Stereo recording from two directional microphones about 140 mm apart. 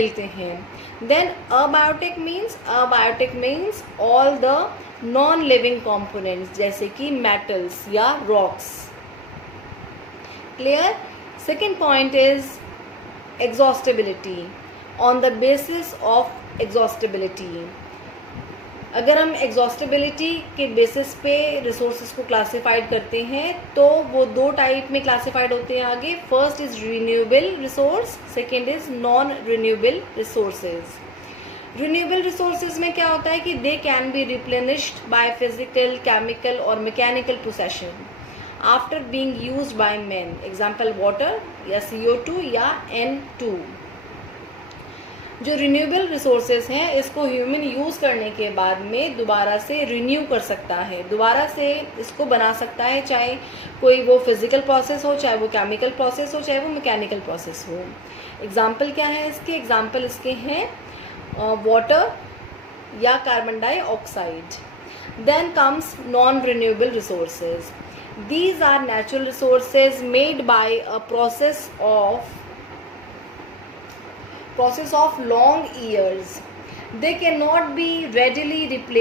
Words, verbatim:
मिलते हैं. Then abiotic means abiotic means all the non living components जैसे कि मेटल्स या rocks. Clear. Second point is exhaustibility. On the basis of exhaustibility, अगर हम exhaustibility के बेसिस पे रिसोर्सेज को क्लासिफाइड करते हैं तो वो दो टाइप में क्लासिफाइड होते हैं आगे. First is renewable resource, second is non renewable resources. Renewable resources में क्या होता है कि they can be replenished by physical, chemical और mechanical procession after being used by man. Example water या सी ओ टू या एन टू. जो renewable resources हैं इसको ह्यूमन यूज़ करने के बाद में दोबारा से रिन्यू कर सकता है, दोबारा से इसको बना सकता है, चाहे कोई वो फिजिकल प्रोसेस हो, चाहे वो केमिकल प्रोसेस हो, चाहे वो मैकेनिकल प्रोसेस हो. एग्जाम्पल क्या है इसके? एग्जाम्पल इसके हैं वाटर या carbon dioxide. Then comes non renewable resources. These are natural resources made by a process of process of long years. They cannot be readily replaced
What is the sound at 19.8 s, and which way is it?
A woman's voice, 50° left (ahead or behind).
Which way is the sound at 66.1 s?
55° left (ahead or behind).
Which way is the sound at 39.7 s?
55° left (ahead or behind).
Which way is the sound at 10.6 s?
50° left (ahead or behind).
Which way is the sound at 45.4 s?
60° left (ahead or behind).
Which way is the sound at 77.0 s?
85° left.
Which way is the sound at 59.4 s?
45° left (ahead or behind).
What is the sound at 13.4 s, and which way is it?
A woman's voice, 55° left (ahead or behind).